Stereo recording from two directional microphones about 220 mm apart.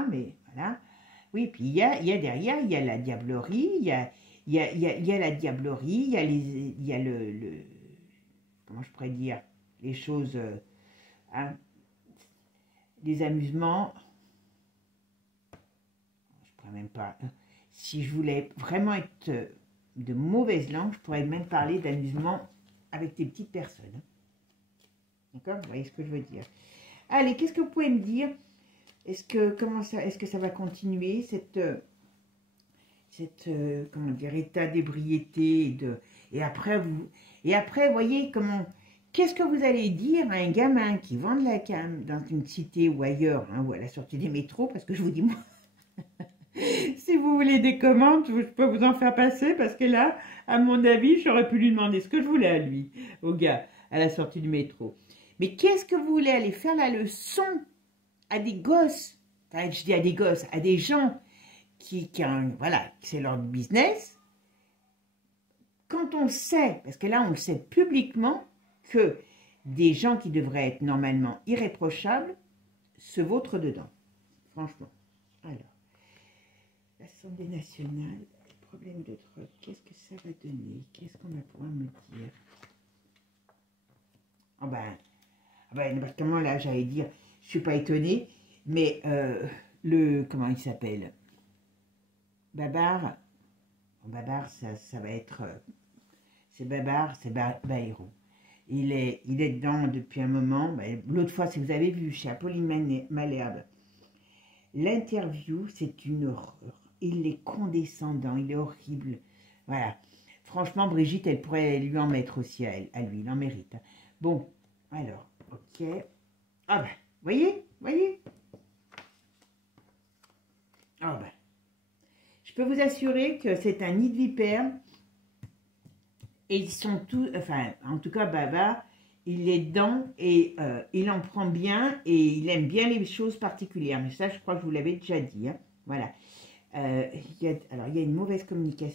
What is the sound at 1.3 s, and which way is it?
Speech, 40° right (ahead or behind).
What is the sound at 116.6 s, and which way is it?
Speech, 40° right (ahead or behind).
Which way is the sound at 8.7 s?
40° right (ahead or behind).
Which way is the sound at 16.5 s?
40° right (ahead or behind).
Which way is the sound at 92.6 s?
45° right (ahead or behind).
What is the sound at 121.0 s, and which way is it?
Speech, 35° right (ahead or behind).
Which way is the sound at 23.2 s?
40° right (ahead or behind).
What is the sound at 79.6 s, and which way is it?
Speech, 40° right (ahead or behind).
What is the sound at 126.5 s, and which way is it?
Speech, 40° right (ahead or behind).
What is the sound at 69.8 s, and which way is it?
Speech, 40° right (ahead or behind).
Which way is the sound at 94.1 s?
40° right (ahead or behind).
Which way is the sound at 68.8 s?
40° right (ahead or behind).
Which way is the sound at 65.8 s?
40° right (ahead or behind).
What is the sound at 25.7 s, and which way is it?
Speech, 40° right (ahead or behind).